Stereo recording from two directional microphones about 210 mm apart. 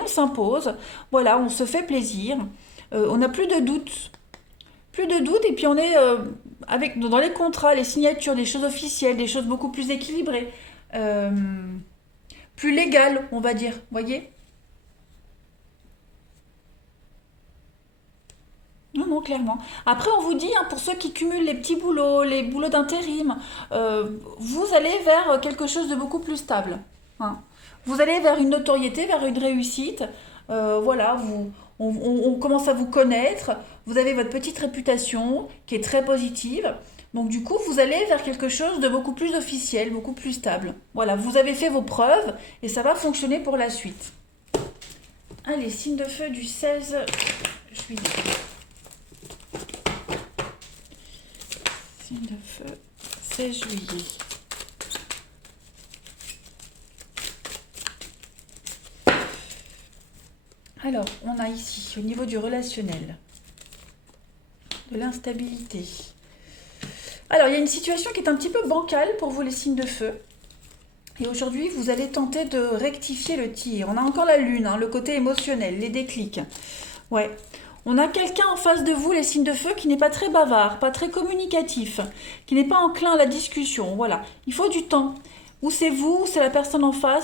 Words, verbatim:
on s'impose, voilà, on se fait plaisir, euh, on n'a plus de doute, plus de doute, et puis on est euh, avec, dans les contrats, les signatures, des choses officielles, des choses beaucoup plus équilibrées, euh, plus légales, on va dire, voyez. Non, non, clairement. Après, on vous dit, hein, pour ceux qui cumulent les petits boulots, les boulots d'intérim, euh, vous allez vers quelque chose de beaucoup plus stable. Hein. Vous allez vers une notoriété, vers une réussite. Euh, voilà, vous, on, on, on commence à vous connaître. Vous avez votre petite réputation qui est très positive. Donc, du coup, vous allez vers quelque chose de beaucoup plus officiel, beaucoup plus stable. Voilà, vous avez fait vos preuves et ça va fonctionner pour la suite. Allez, signe de feu du seize juillet. Signe de feu, seize juillet. Alors, on a ici, au niveau du relationnel, de l'instabilité. Alors, il y a une situation qui est un petit peu bancale pour vous, les signes de feu. Et aujourd'hui, vous allez tenter de rectifier le tir. On a encore la lune, hein, le côté émotionnel, les déclics. Ouais. On a quelqu'un en face de vous, les signes de feu, qui n'est pas très bavard, pas très communicatif, qui n'est pas enclin à la discussion. Voilà, il faut du temps. Ou c'est vous, ou c'est la personne en face.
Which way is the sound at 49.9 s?
35° left (ahead or behind).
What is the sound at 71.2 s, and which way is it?
A woman's voice, 45° left (ahead or behind).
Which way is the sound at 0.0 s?
30° left (ahead or behind).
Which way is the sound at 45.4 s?
40° left (ahead or behind).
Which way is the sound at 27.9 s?
5° left (ahead or behind).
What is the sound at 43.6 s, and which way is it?
Speech, 45° left (ahead or behind).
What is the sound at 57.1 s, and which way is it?
Shuffling cards, 35° left (ahead or behind).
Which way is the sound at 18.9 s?
35° left (ahead or behind).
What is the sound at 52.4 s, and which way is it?
Speech, 40° left (ahead or behind).